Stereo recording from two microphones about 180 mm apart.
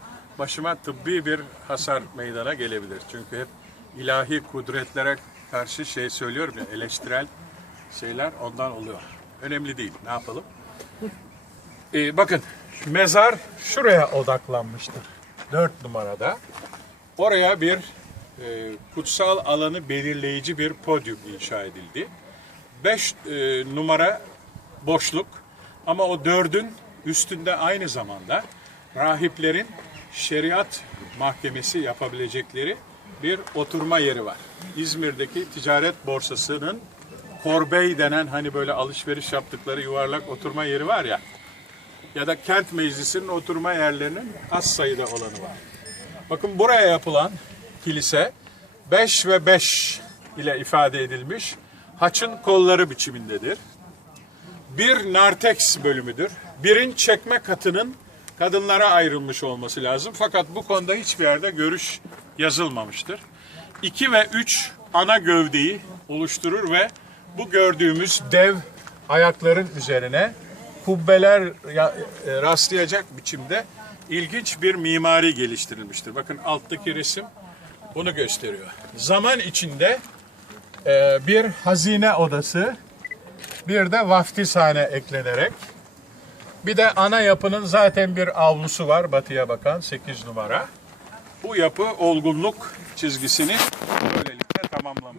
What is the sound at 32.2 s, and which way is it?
A man's voice, 40° right (ahead or behind).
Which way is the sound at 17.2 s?
35° right (ahead or behind).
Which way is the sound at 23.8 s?
35° right (ahead or behind).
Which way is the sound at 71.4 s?
5° right (ahead or behind).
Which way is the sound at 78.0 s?
55° right (ahead or behind).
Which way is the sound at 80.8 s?
30° right (ahead or behind).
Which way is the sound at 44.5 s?
40° right (ahead or behind).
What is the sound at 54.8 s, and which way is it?
A man's voice, 35° right (ahead or behind).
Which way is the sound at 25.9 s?
40° right (ahead or behind).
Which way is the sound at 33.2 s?
30° right (ahead or behind).